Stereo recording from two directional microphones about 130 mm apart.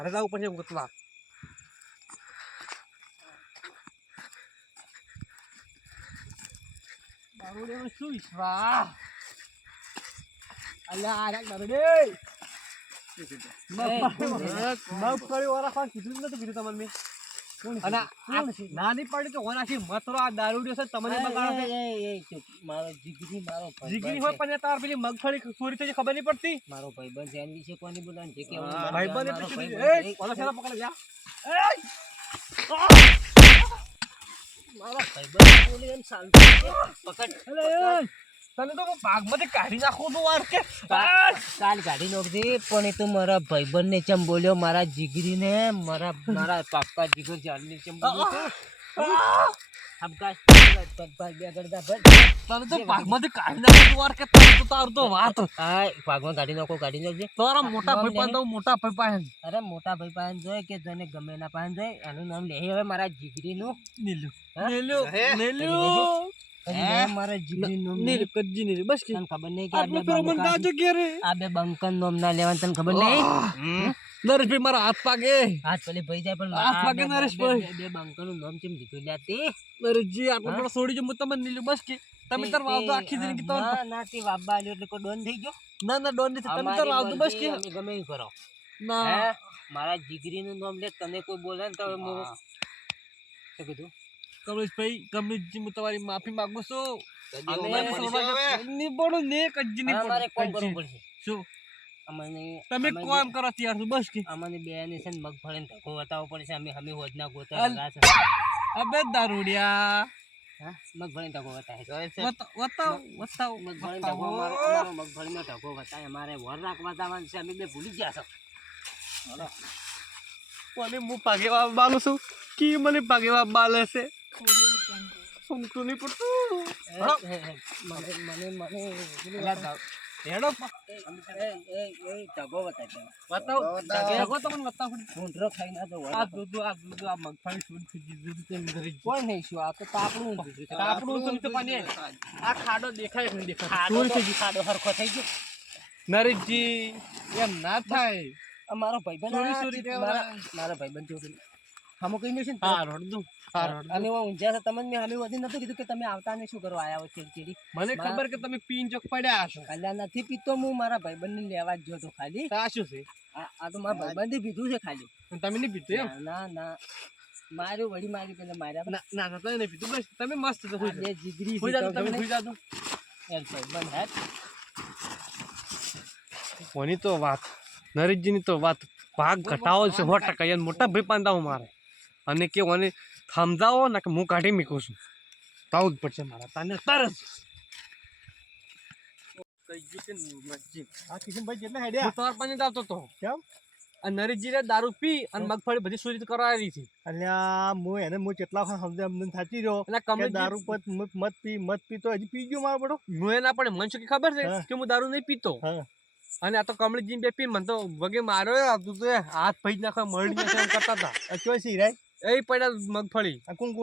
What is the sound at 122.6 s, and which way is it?
Speech, 5° right (ahead or behind).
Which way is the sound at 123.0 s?
25° right (ahead or behind).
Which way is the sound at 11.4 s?
15° right (ahead or behind).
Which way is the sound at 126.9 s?
10° right (ahead or behind).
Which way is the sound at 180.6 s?
Centre (ahead or behind).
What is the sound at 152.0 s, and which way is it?
Speech, 15° right (ahead or behind).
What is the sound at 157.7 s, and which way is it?
Speech, 5° left (ahead or behind).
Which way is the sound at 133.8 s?
20° right (ahead or behind).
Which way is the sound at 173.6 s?
10° right (ahead or behind).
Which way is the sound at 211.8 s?
Centre (ahead or behind).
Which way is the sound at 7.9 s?
25° right (ahead or behind).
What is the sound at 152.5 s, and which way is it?
Speech, 5° right (ahead or behind).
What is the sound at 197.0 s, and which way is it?
A man's voice, 30° right (ahead or behind).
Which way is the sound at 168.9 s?
Centre (ahead or behind).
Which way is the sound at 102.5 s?
5° right (ahead or behind).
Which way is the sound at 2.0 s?
10° left (ahead or behind).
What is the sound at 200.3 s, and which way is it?
Speech, 10° right (ahead or behind).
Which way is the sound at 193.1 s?
15° right (ahead or behind).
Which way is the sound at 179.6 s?
10° right (ahead or behind).